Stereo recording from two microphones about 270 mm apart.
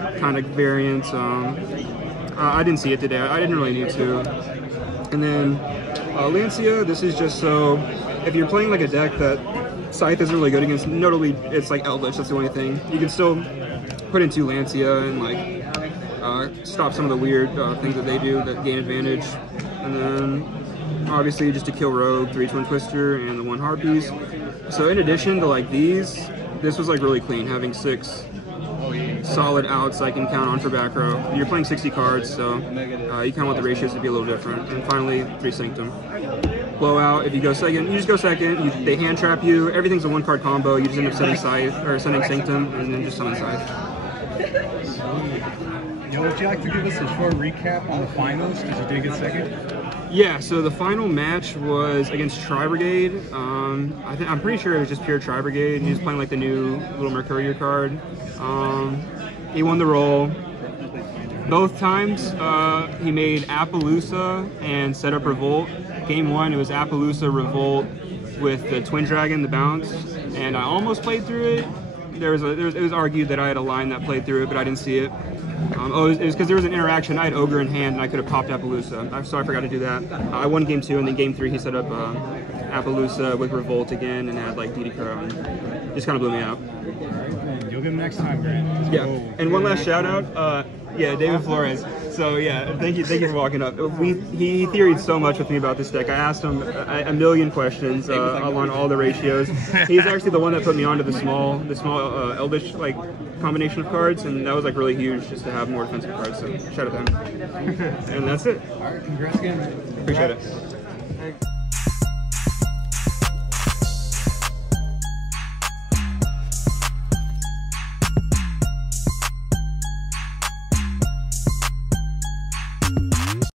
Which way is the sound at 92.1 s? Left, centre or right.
Right.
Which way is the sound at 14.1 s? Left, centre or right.
Centre.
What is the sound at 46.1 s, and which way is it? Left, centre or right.
Speech, right.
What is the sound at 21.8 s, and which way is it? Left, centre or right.
Speech, centre.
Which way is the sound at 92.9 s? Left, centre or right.
Centre.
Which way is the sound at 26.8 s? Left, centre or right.
Centre.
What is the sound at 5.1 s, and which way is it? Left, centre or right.
Speech, centre.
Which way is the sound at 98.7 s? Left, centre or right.
Centre.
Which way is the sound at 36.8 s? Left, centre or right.
Centre.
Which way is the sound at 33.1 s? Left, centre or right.
Centre.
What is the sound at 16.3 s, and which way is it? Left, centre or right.
Speech, centre.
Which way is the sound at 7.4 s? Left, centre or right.
Centre.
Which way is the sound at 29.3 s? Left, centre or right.
Centre.